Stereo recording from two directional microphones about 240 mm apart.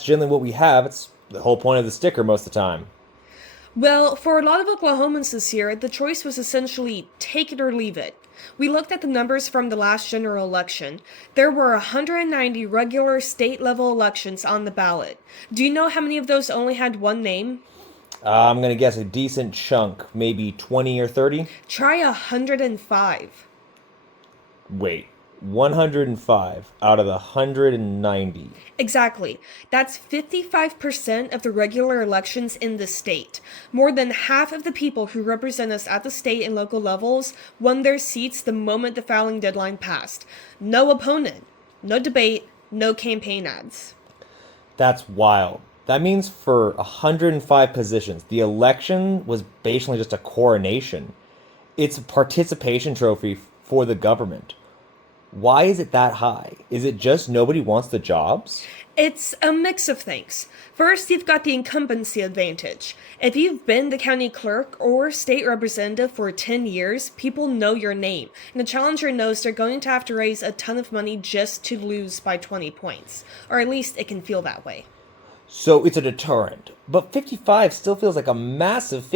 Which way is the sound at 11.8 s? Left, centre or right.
Left.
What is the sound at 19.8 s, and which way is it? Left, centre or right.
Speech, right.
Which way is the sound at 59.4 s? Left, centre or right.
Left.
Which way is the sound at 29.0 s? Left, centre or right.
Left.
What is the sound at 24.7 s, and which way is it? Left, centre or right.
Speech, right.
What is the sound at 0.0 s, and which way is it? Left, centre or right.
Speech, right.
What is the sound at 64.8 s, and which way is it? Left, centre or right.
A woman's voice, left.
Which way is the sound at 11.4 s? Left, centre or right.
Left.